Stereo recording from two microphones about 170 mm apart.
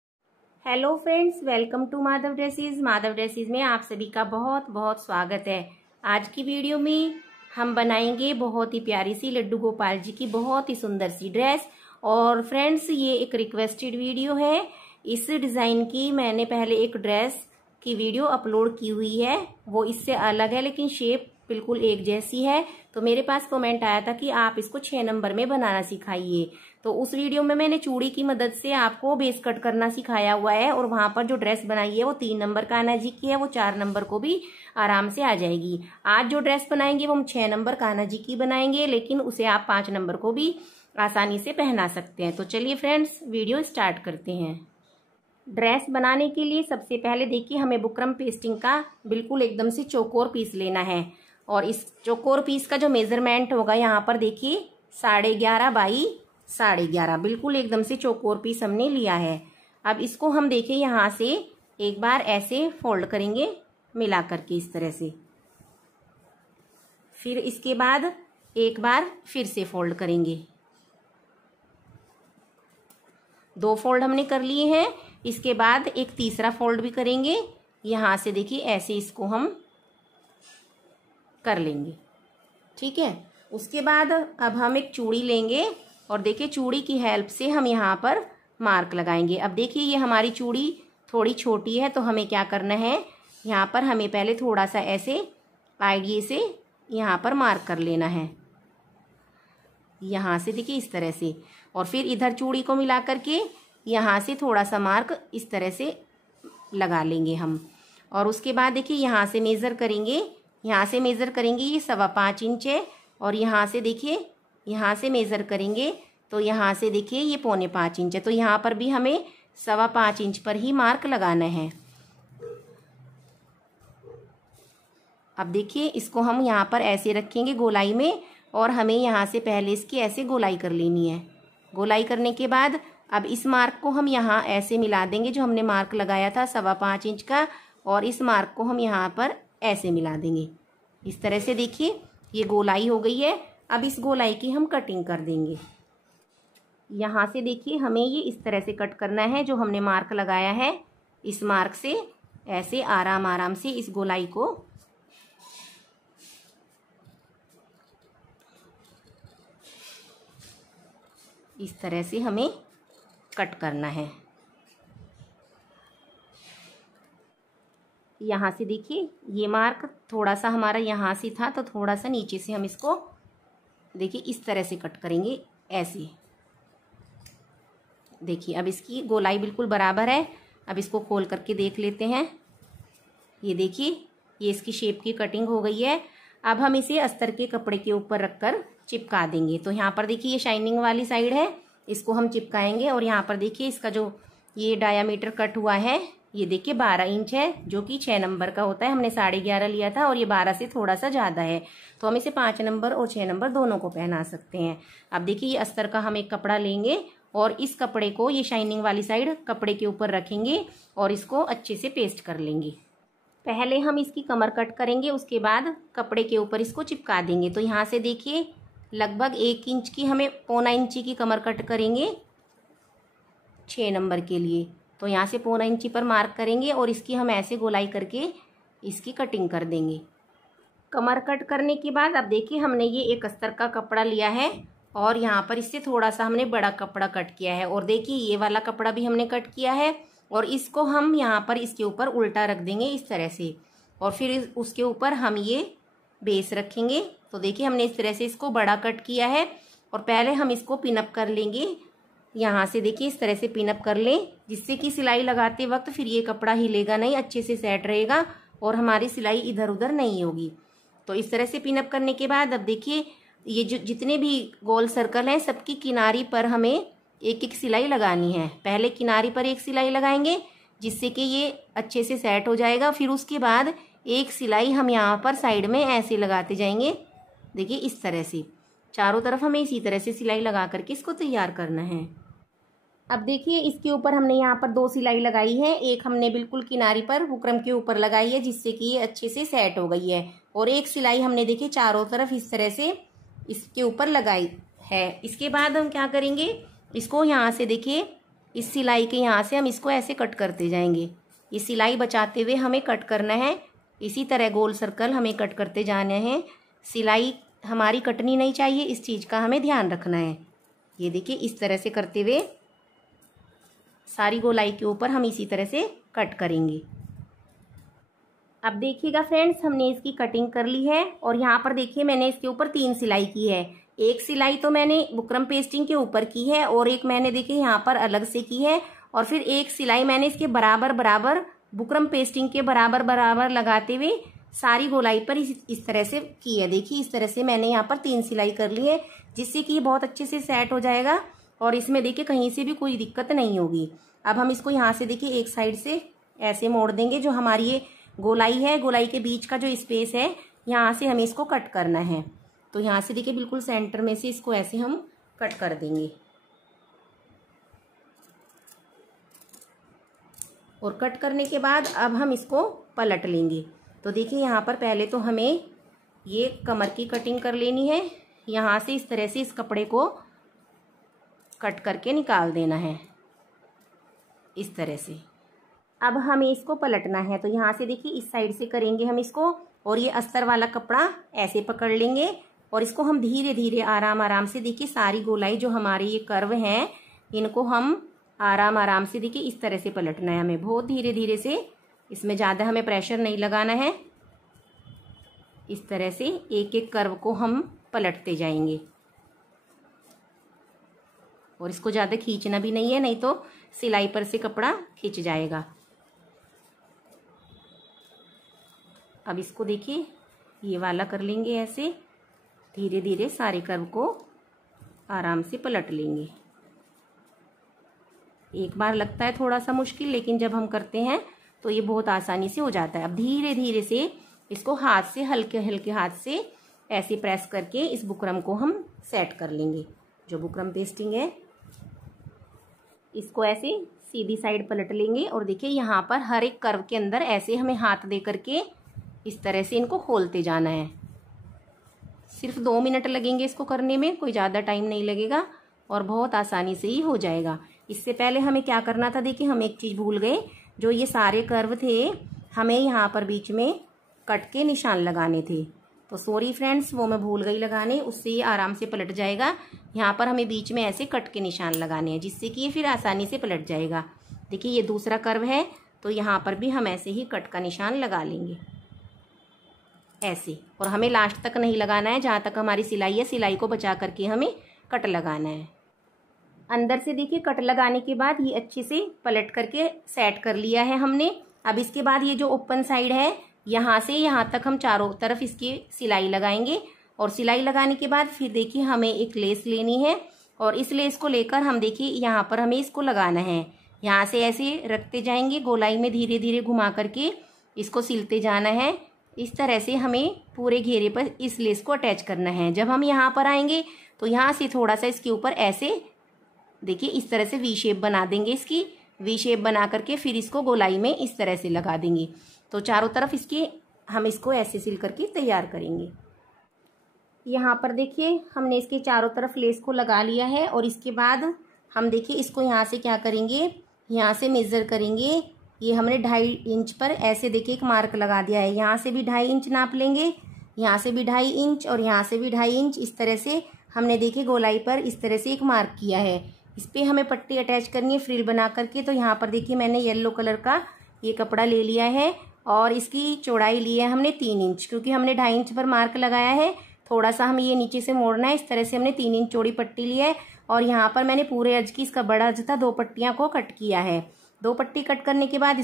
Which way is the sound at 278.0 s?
Centre (ahead or behind).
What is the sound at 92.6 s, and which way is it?
A woman's voice, 10° right (ahead or behind).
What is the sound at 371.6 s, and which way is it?
A woman's voice, centre (ahead or behind).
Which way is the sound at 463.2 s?
5° right (ahead or behind).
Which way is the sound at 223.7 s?
Centre (ahead or behind).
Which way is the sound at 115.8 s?
Centre (ahead or behind).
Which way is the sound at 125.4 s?
Centre (ahead or behind).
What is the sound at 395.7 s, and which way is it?
Speech, 10° right (ahead or behind).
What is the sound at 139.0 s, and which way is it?
A woman's voice, centre (ahead or behind).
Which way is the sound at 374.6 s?
Centre (ahead or behind).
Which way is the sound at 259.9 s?
Centre (ahead or behind).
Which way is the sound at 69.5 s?
Centre (ahead or behind).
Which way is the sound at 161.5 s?
5° right (ahead or behind).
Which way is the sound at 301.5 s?
Centre (ahead or behind).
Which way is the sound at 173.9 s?
Centre (ahead or behind).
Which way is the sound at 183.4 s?
Centre (ahead or behind).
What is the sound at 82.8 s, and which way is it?
A woman's voice, 25° right (ahead or behind).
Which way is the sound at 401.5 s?
5° right (ahead or behind).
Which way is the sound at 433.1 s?
10° right (ahead or behind).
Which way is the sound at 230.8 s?
10° right (ahead or behind).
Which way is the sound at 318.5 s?
10° right (ahead or behind).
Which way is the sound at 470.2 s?
Centre (ahead or behind).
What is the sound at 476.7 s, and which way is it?
A woman's voice, 10° right (ahead or behind).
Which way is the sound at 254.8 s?
10° right (ahead or behind).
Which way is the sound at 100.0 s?
Centre (ahead or behind).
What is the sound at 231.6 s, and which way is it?
A woman's voice, centre (ahead or behind).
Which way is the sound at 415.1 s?
10° right (ahead or behind).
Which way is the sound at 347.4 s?
15° right (ahead or behind).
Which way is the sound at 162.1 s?
5° right (ahead or behind).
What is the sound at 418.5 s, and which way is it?
A woman's voice, 10° right (ahead or behind).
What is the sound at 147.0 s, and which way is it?
A woman's voice, 5° right (ahead or behind).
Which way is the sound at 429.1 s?
25° right (ahead or behind).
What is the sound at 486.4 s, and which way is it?
Speech, 10° right (ahead or behind).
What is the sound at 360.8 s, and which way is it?
A woman's voice, 25° right (ahead or behind).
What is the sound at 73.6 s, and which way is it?
Speech, centre (ahead or behind).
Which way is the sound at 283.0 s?
20° right (ahead or behind).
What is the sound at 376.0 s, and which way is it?
A woman's voice, 10° right (ahead or behind).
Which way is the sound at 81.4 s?
5° right (ahead or behind).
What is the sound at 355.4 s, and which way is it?
A woman's voice, 15° right (ahead or behind).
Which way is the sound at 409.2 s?
10° right (ahead or behind).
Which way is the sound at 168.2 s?
5° right (ahead or behind).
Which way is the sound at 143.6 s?
15° right (ahead or behind).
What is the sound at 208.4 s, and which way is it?
A woman's voice, 5° right (ahead or behind).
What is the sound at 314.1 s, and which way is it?
A woman's voice, 5° left (ahead or behind).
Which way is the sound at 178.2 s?
Centre (ahead or behind).